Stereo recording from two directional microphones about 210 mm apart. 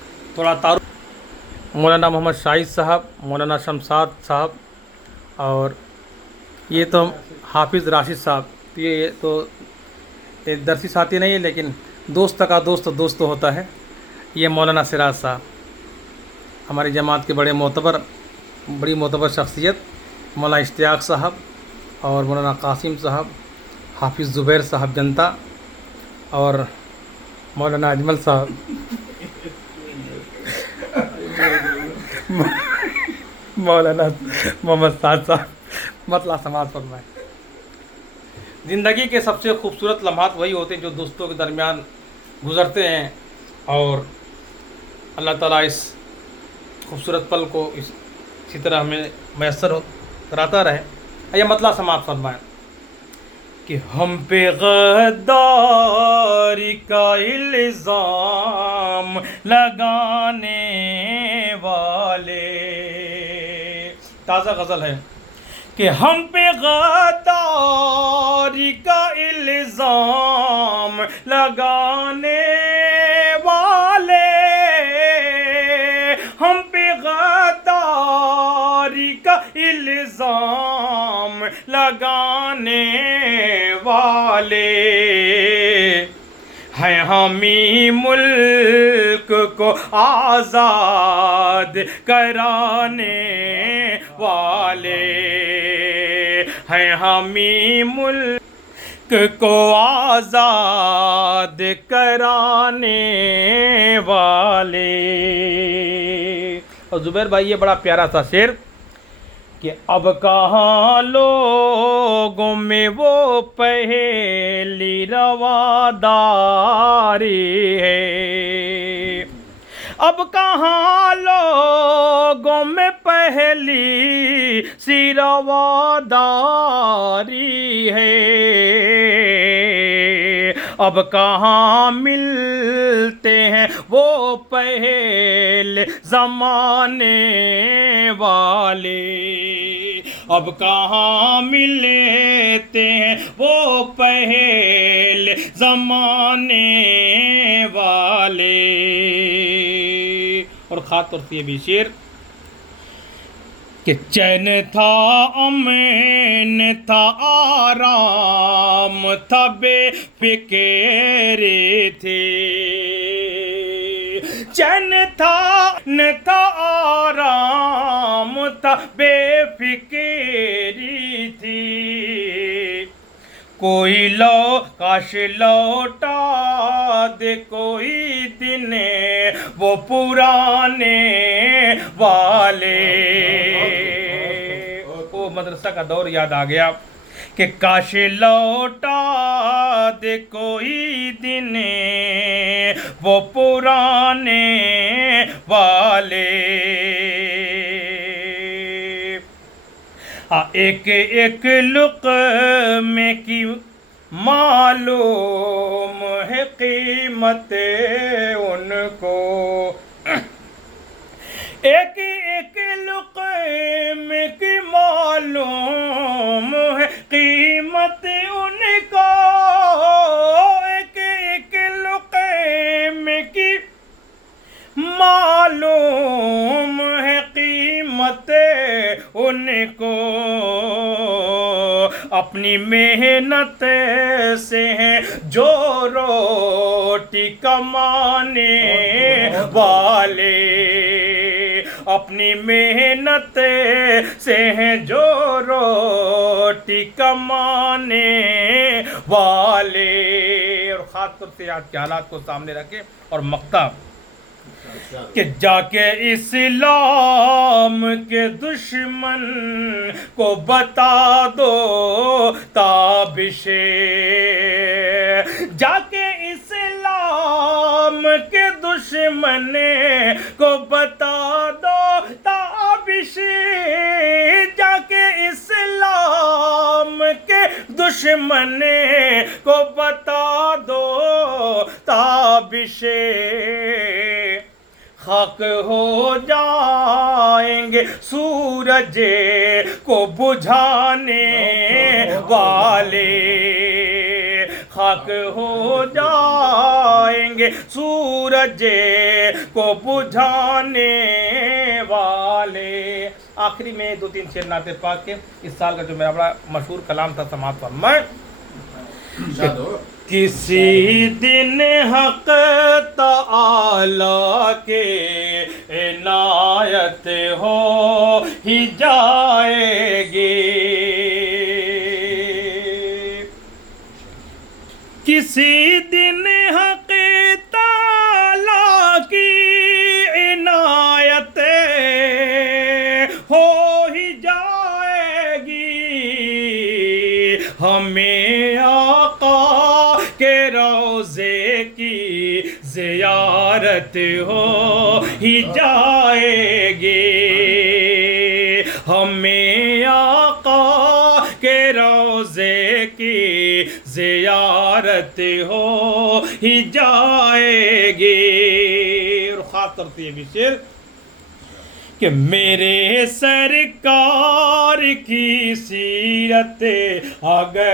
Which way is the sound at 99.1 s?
10° right (ahead or behind).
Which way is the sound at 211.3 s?
5° right (ahead or behind).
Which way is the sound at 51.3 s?
10° right (ahead or behind).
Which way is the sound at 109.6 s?
10° left (ahead or behind).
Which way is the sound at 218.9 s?
15° right (ahead or behind).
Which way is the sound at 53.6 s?
5° right (ahead or behind).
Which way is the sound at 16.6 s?
10° right (ahead or behind).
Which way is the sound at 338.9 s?
40° right (ahead or behind).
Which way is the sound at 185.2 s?
5° right (ahead or behind).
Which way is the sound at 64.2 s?
15° right (ahead or behind).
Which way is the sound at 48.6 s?
5° right (ahead or behind).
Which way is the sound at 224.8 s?
10° right (ahead or behind).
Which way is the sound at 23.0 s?
20° right (ahead or behind).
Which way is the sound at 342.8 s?
45° right (ahead or behind).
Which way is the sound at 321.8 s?
15° right (ahead or behind).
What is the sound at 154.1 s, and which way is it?
Mantra, 45° right (ahead or behind).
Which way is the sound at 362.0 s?
35° right (ahead or behind).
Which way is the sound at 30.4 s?
15° right (ahead or behind).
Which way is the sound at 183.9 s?
10° right (ahead or behind).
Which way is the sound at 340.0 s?
50° right (ahead or behind).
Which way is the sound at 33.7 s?
10° right (ahead or behind).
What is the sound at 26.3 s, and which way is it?
A man's voice, 20° right (ahead or behind).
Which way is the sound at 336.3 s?
45° right (ahead or behind).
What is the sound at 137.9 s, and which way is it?
Music, 20° right (ahead or behind).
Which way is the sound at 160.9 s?
45° right (ahead or behind).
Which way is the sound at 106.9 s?
Centre (ahead or behind).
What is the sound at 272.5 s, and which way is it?
Yodeling, 15° right (ahead or behind).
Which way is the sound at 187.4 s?
5° right (ahead or behind).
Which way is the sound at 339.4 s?
60° right (ahead or behind).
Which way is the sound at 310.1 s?
10° right (ahead or behind).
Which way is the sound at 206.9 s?
15° right (ahead or behind).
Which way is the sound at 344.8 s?
55° right (ahead or behind).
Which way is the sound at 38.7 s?
10° right (ahead or behind).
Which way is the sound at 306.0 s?
10° right (ahead or behind).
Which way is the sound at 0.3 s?
5° right (ahead or behind).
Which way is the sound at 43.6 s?
Centre (ahead or behind).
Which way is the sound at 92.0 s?
10° right (ahead or behind).